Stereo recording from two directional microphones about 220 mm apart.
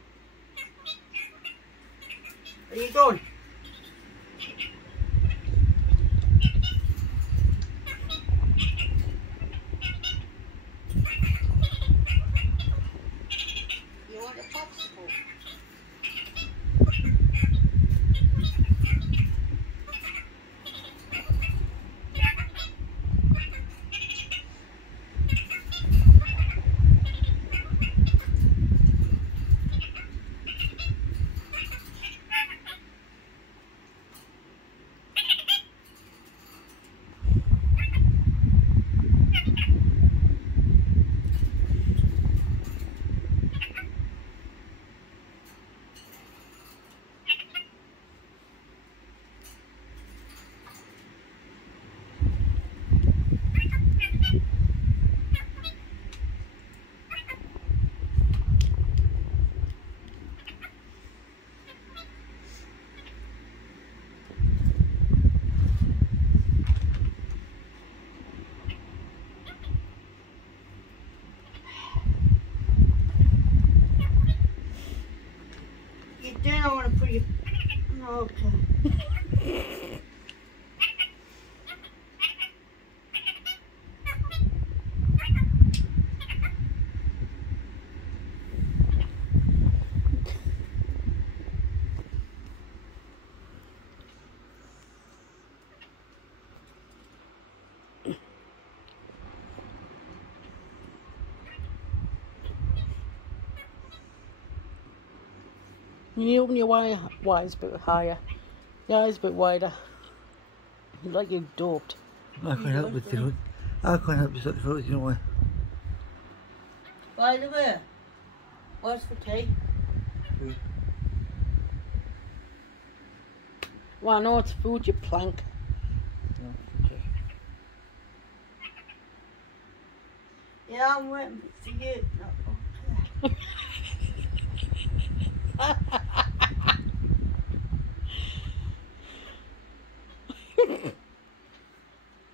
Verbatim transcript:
Tingin You want a popsicle? Then I want to put you. Okay. You open your eye, eyes a bit higher, your eyes a bit wider. You're like you're doped. I can't help with it. I can't help with it, you know why? By the way, what's for tea? Food. Well, I know it's food, you plank. No, okay. Yeah, I'm waiting for you. No, okay.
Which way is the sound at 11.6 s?
20° right (ahead or behind).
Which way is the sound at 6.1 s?
25° right (ahead or behind).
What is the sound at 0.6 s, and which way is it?
Bird, 30° right (ahead or behind).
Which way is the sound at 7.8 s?
25° right (ahead or behind).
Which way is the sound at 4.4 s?
25° right (ahead or behind).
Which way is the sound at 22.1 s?
25° right (ahead or behind).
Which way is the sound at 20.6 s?
25° right (ahead or behind).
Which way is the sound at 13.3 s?
25° right (ahead or behind).